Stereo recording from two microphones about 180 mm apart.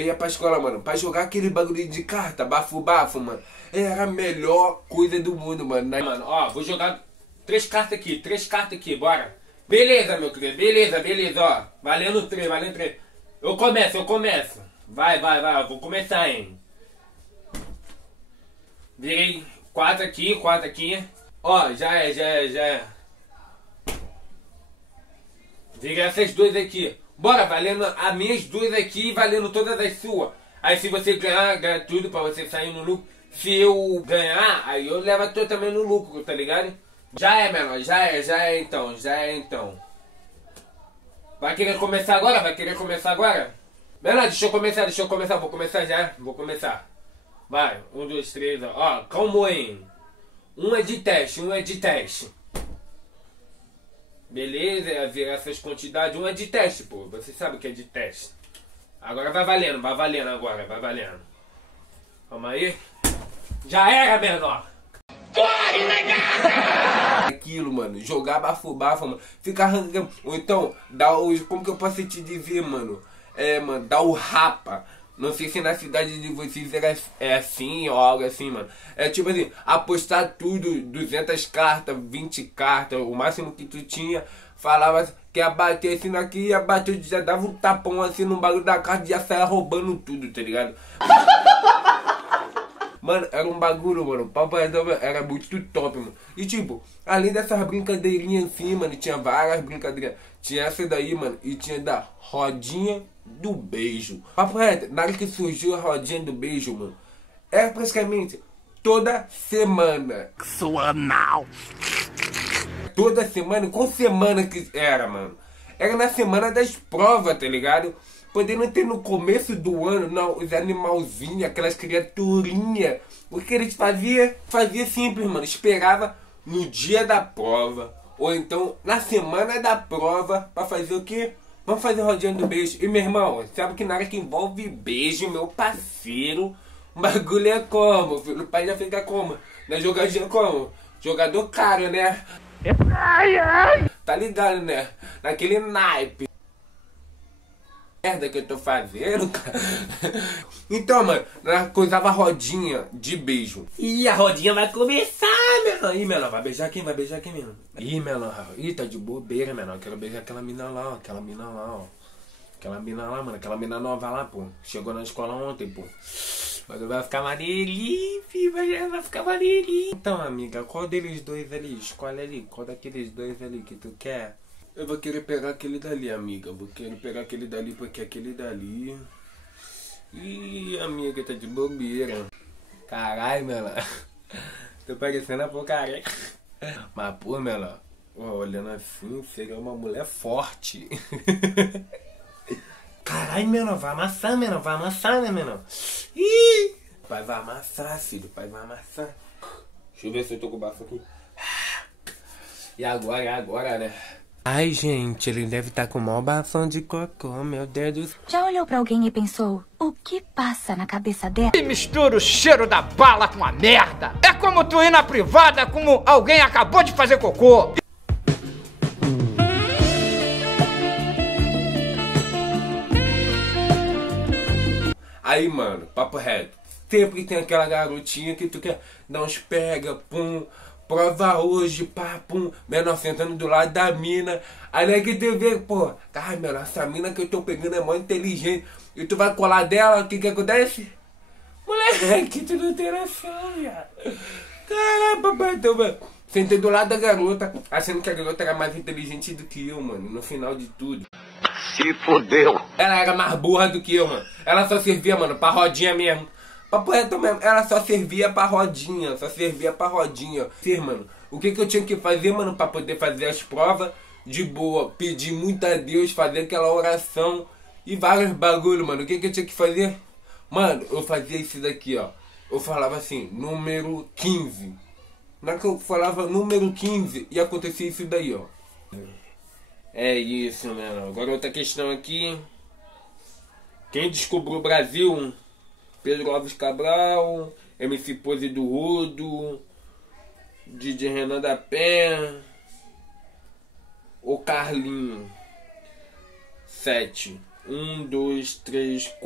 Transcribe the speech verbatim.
Eu ia pra escola, mano, pra jogar aquele bagulho de carta, bafo-bafo, mano. Era a melhor coisa do mundo, mano. Mano, ó, vou jogar três cartas aqui, três cartas aqui, bora. Beleza, meu querido, beleza, beleza, ó. Valendo três, valendo três. Eu começo, eu começo. Vai, vai, vai, eu vou começar, hein. Virei quatro aqui, quatro aqui. Ó, já é, já é, já é. Virei essas duas aqui. Bora, valendo as minhas duas aqui e valendo todas as suas. Aí se você ganhar, ganha tudo pra você sair no lucro. Se eu ganhar, aí eu levo a tua também no lucro, tá ligado? Já é, menor, já é, já é então, já é então. Vai querer começar agora? Vai querer começar agora? Menor, deixa eu começar, deixa eu começar, vou começar já, vou começar. Vai, um, dois, três, ó, ó, calma aí. Um é de teste, um é de teste. Beleza, é virar essas quantidades, um é de teste, pô, você sabe que é de teste. Agora vai valendo, vai valendo agora, vai valendo. Calma aí. Já era, menor. Corre, negada! Aquilo, mano, jogar bafo-bafo, mano, ficar arrancando, ou então, dar o, como que eu posso te dizer, mano, é, mano, dar o rapa, não sei se na cidade de vocês era, é assim, ou algo assim, mano, é tipo assim, apostar tudo, duzentas cartas, vinte cartas, o máximo que tu tinha, falava que ia bater assim aqui, ia bater, já dava um tapão assim no bagulho da carta e já saia roubando tudo, tá ligado? Mano, era um bagulho, mano, o Papai Noel era muito top, mano. E tipo, além dessas brincadeirinhas assim, mano, tinha várias brincadeiras. Tinha essa daí, mano, e tinha da rodinha do beijo. Papo reto, na hora que surgiu a rodinha do beijo, mano, era praticamente toda semana. Sua anal. Toda semana, qual semana que era, mano? Era na semana das provas, tá ligado? Podendo ter no começo do ano, não, os animalzinhos, aquelas criaturinhas. O que eles faziam? Fazia simples, mano. Esperava no dia da prova, ou então na semana da prova, pra fazer o quê? Vamos fazer rodinha do beijo. E meu irmão, sabe que na hora que envolve beijo, meu parceiro, o bagulho é como? O pai já fica como? Na jogadinha como? Jogador caro, né? Ai, ai. Tá ligado, né? Naquele naipe. Merda que eu tô fazendo, cara. Então, mano, eu usava rodinha de beijo. E a rodinha vai começar, menor. Ih, menor, vai beijar quem? Vai beijar quem, menor? Ih, menor, ih, tá de bobeira, menor. Quero beijar aquela mina lá, ó. Aquela mina lá, ó. Aquela mina lá, mano. Aquela mina nova lá, pô. Chegou na escola ontem, pô. Mas vai ficar maneirinho, filho. Vai ficar maneirinho. Então, amiga, qual deles dois ali? Escolhe ali. Qual daqueles dois ali que tu quer? Eu vou querer pegar aquele dali, amiga. Vou querer pegar aquele dali porque aquele dali... Ih, amiga, tá de bobeira. Caralho, Mela. Tô parecendo a porcaria. Mas, pô, Mela, olhando assim, seria uma mulher forte. Caralho, Mela, vai amassar, Mela. Vai amassar, né, Mela? Ih! Pai vai amassar, filho. Pai vai amassar. Deixa eu ver se eu tô com o bafo aqui. E agora, é agora, né? Ai, gente, ele deve estar com o maior bafão de cocô, meu Deus do céu. Já olhou pra alguém e pensou, o que passa na cabeça dela? E mistura o cheiro da bala com a merda. É como tu ir na privada como alguém acabou de fazer cocô. Aí, mano, papo reto. Sempre tem aquela garotinha que tu quer dar uns pega, pum... Prova hoje, pá, pum, menor sentando do lado da mina. Aí é que tu vê, pô, ai, menor, essa mina que eu tô pegando é mó inteligente. E tu vai colar dela, o que que acontece? Moleque, tu não tem noção, viado. Caralho, papai, então, mano. Sentei do lado da garota, achando que a garota era mais inteligente do que eu, mano, no final de tudo. Se fodeu. Ela era mais burra do que eu, mano. Ela só servia, mano, pra rodinha mesmo. Papo reto mesmo, ela só servia pra rodinha, só servia pra rodinha. Sim, mano, o que que eu tinha que fazer, mano, pra poder fazer as provas de boa? Pedir muito a Deus, fazer aquela oração e vários bagulho, mano. O que que eu tinha que fazer? Mano, eu fazia isso daqui, ó. Eu falava assim, número quinze. Na que eu falava número quinze, e acontecia isso daí, ó. É isso, mano. Agora outra questão aqui. Quem descobriu o Brasil? Pedro Alves Cabral, M C Pose do Rodo, D J Renan da Penha, o Carlinho. Sete. Um, dois, três, quatro.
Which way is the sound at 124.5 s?
Centre (ahead or behind).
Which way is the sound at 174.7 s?
5° left (ahead or behind).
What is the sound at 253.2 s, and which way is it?
Speech, 5° left (ahead or behind).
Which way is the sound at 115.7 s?
5° left (ahead or behind).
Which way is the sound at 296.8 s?
5° left (ahead or behind).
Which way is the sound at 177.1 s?
10° left (ahead or behind).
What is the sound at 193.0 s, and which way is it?
Speech, centre (ahead or behind).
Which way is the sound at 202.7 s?
5° left (ahead or behind).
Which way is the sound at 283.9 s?
5° left (ahead or behind).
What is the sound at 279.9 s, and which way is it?
Speech, 5° left (ahead or behind).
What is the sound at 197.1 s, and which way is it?
Speech, 15° left (ahead or behind).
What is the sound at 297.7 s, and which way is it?
Speech, 5° left (ahead or behind).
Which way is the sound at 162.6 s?
5° left (ahead or behind).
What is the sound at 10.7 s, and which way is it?
A man's voice, 10° left (ahead or behind).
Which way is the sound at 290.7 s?
5° left (ahead or behind).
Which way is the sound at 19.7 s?
10° left (ahead or behind).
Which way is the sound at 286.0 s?
5° left (ahead or behind).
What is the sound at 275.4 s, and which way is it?
Speech, 5° left (ahead or behind).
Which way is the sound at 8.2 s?
Centre (ahead or behind).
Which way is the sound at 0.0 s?
5° left (ahead or behind).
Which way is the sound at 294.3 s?
5° left (ahead or behind).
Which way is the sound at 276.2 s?
5° left (ahead or behind).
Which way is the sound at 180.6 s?
10° left (ahead or behind).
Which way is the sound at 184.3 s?
10° left (ahead or behind).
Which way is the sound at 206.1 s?
25° right (ahead or behind).